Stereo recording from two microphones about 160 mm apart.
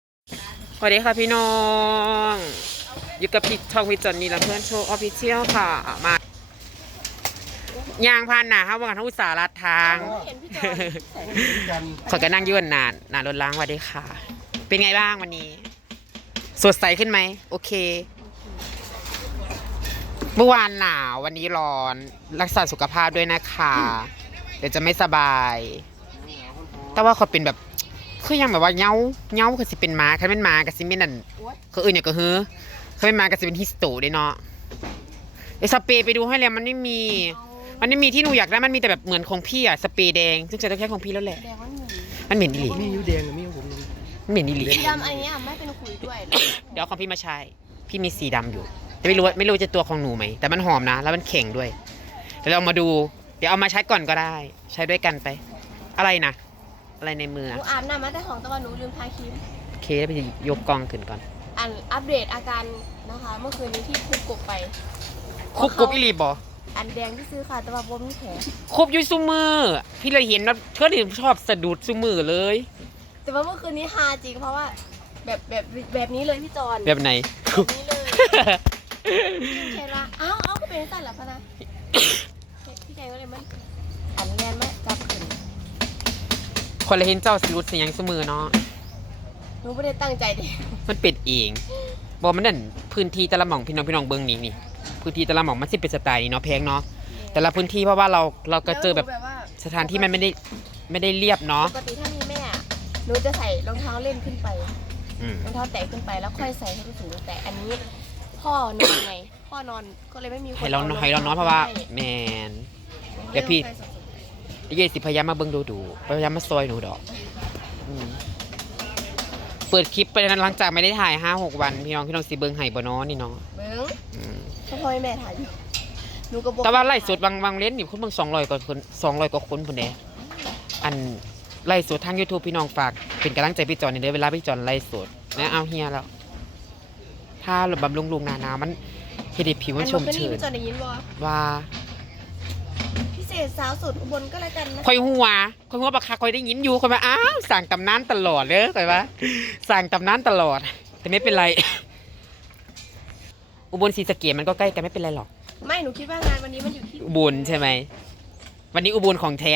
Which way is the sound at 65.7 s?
Centre (ahead or behind).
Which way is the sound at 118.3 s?
30° left (ahead or behind).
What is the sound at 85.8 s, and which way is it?
Finger snapping, 30° left (ahead or behind).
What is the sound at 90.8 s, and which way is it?
Speech, 5° left (ahead or behind).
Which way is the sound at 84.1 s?
25° left (ahead or behind).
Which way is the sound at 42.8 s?
70° left (ahead or behind).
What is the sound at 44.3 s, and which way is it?
Speech, 20° left (ahead or behind).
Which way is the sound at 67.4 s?
25° left (ahead or behind).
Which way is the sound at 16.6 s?
15° left (ahead or behind).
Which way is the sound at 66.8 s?
15° left (ahead or behind).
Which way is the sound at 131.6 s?
5° left (ahead or behind).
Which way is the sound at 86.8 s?
10° left (ahead or behind).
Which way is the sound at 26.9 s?
20° left (ahead or behind).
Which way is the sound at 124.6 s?
10° left (ahead or behind).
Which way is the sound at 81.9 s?
5° left (ahead or behind).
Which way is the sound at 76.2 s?
5° left (ahead or behind).